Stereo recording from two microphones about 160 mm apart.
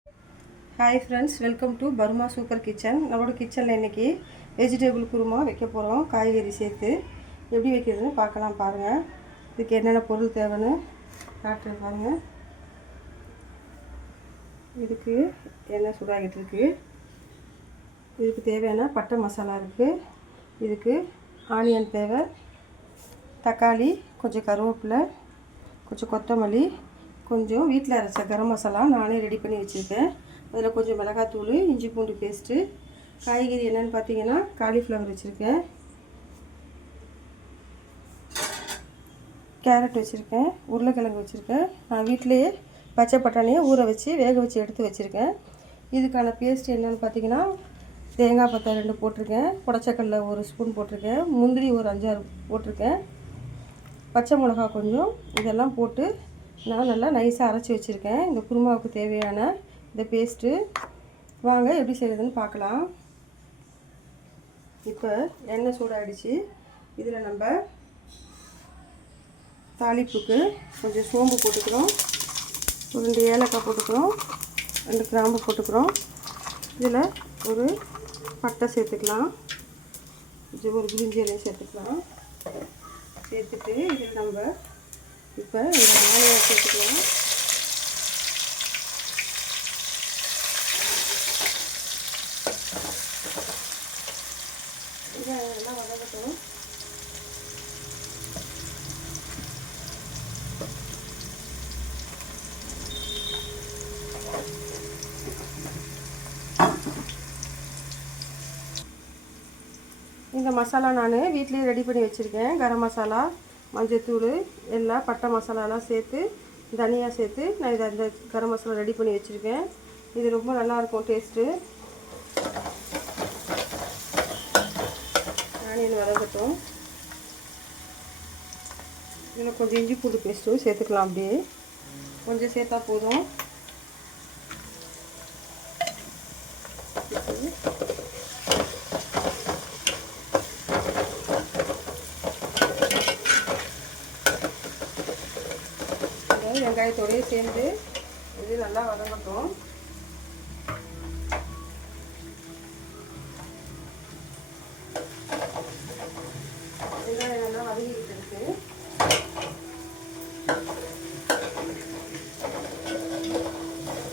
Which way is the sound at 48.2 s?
30° right (ahead or behind).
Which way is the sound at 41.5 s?
40° right (ahead or behind).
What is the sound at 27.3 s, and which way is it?
A woman's voice, 50° right (ahead or behind).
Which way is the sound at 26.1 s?
30° right (ahead or behind).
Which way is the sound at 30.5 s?
35° right (ahead or behind).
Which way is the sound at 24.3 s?
25° right (ahead or behind).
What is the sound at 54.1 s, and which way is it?
A woman's voice, 35° right (ahead or behind).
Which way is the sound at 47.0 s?
45° right (ahead or behind).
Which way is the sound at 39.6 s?
35° right (ahead or behind).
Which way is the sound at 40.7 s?
20° right (ahead or behind).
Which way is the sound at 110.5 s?
20° right (ahead or behind).